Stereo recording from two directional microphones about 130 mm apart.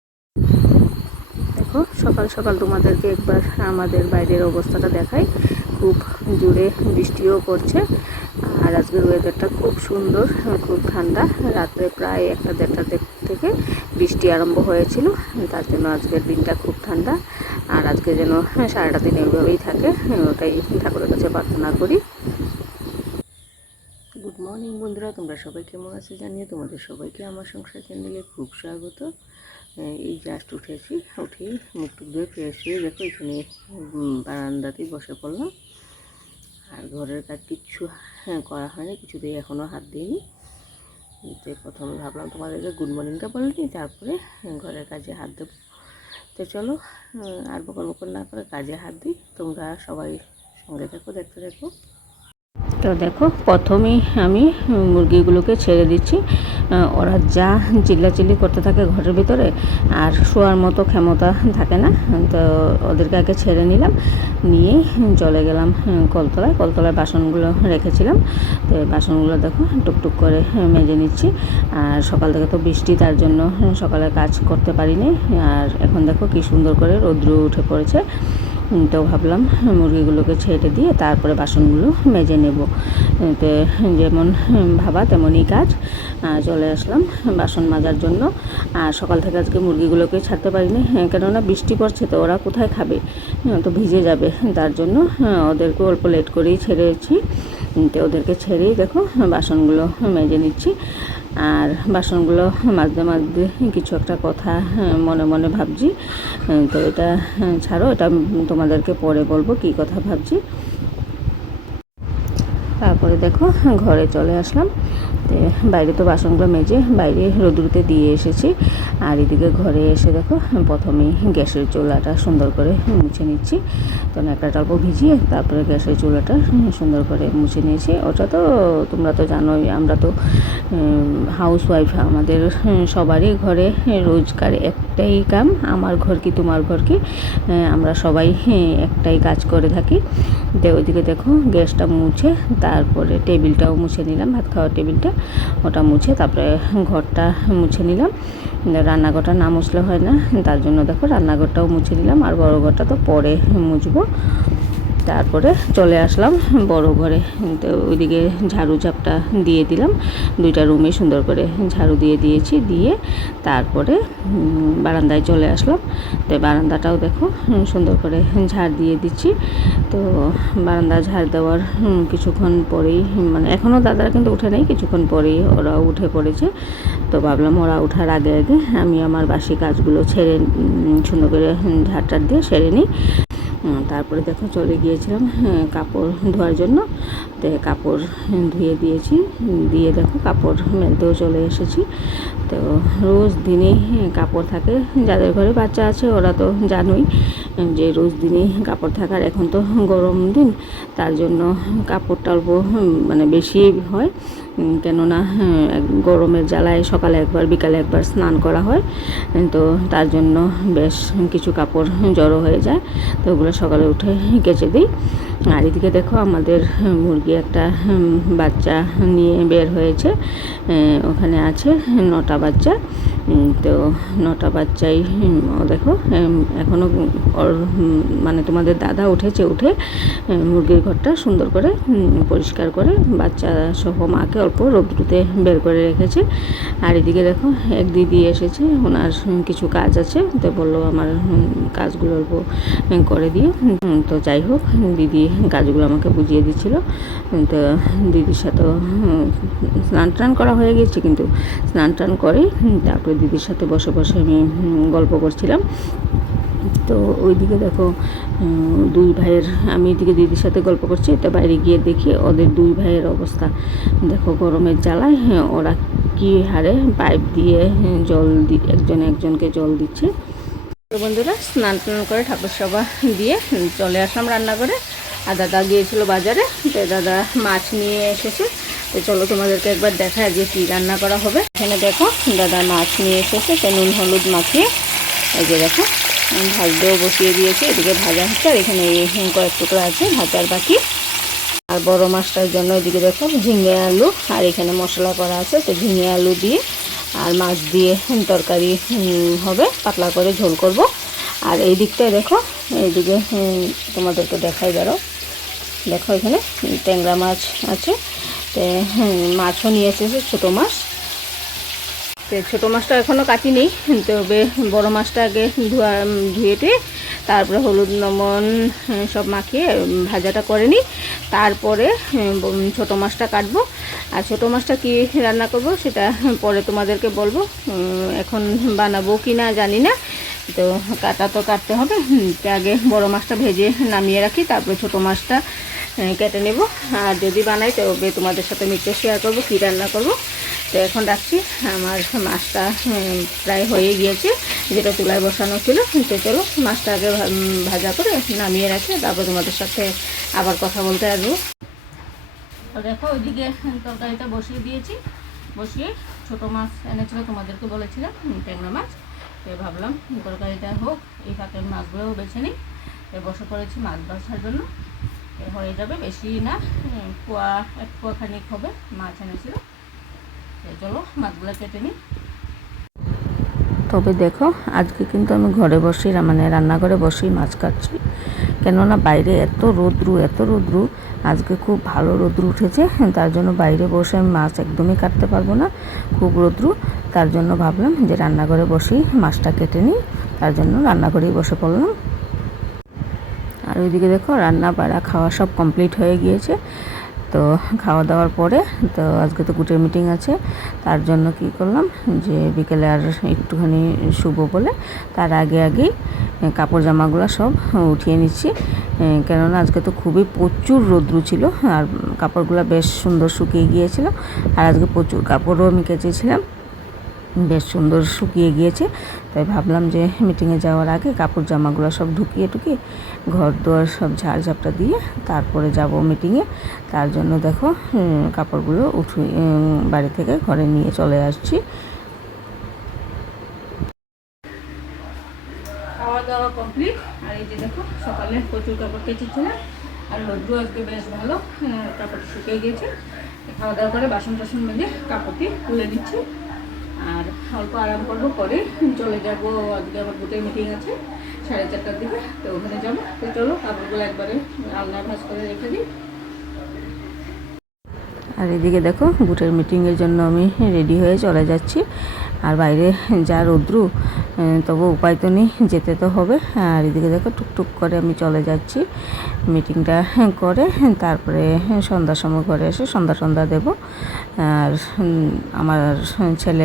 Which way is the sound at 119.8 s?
15° right (ahead or behind).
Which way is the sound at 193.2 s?
10° right (ahead or behind).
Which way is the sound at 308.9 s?
Centre (ahead or behind).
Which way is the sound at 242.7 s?
5° right (ahead or behind).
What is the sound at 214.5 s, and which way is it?
Speech, 10° right (ahead or behind).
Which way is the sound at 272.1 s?
5° left (ahead or behind).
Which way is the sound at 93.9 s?
15° right (ahead or behind).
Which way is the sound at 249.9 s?
10° right (ahead or behind).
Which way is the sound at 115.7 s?
20° right (ahead or behind).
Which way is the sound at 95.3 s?
10° right (ahead or behind).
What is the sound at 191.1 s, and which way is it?
Speech, 10° right (ahead or behind).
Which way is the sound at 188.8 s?
15° right (ahead or behind).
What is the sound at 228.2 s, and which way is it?
Speech, 10° right (ahead or behind).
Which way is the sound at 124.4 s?
20° right (ahead or behind).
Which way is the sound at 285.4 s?
5° left (ahead or behind).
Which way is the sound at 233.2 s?
10° right (ahead or behind).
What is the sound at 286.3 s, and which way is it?
Frying, 5° left (ahead or behind).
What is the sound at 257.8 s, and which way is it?
Speech, 15° right (ahead or behind).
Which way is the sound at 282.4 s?
Centre (ahead or behind).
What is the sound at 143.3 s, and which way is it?
Speech, 10° right (ahead or behind).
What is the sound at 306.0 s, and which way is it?
Speech, centre (ahead or behind).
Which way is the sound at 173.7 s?
10° right (ahead or behind).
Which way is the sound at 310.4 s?
5° left (ahead or behind).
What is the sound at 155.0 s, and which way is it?
Speech, 15° right (ahead or behind).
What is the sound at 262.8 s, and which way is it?
Speech, 10° right (ahead or behind).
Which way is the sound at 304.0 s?
5° left (ahead or behind).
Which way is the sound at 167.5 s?
5° right (ahead or behind).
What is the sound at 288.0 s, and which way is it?
Speech, 5° left (ahead or behind).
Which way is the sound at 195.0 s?
10° right (ahead or behind).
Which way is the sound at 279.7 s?
Centre (ahead or behind).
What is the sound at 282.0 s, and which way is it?
Frying, 5° left (ahead or behind).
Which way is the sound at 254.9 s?
10° right (ahead or behind).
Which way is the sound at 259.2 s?
10° right (ahead or behind).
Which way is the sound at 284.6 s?
5° left (ahead or behind).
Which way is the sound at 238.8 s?
5° right (ahead or behind).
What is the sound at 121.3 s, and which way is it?
Speech, 20° right (ahead or behind).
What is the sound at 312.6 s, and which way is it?
Speech, 5° left (ahead or behind).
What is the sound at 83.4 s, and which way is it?
Speech, 15° right (ahead or behind).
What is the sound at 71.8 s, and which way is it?
Speech, 20° right (ahead or behind).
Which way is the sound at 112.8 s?
25° right (ahead or behind).